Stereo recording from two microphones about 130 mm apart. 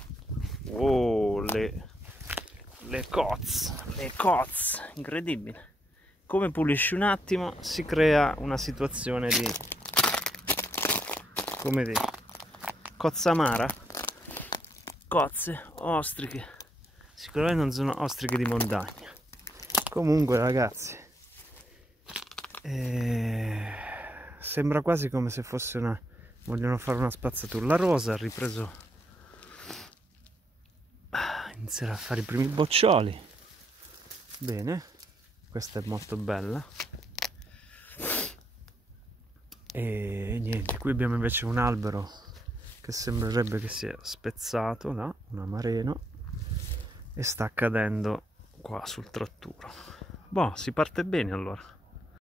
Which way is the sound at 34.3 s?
30° right (ahead or behind).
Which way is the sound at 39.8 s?
15° right (ahead or behind).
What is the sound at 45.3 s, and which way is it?
Speech, 25° right (ahead or behind).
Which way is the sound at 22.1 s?
Centre (ahead or behind).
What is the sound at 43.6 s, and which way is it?
Speech, 5° right (ahead or behind).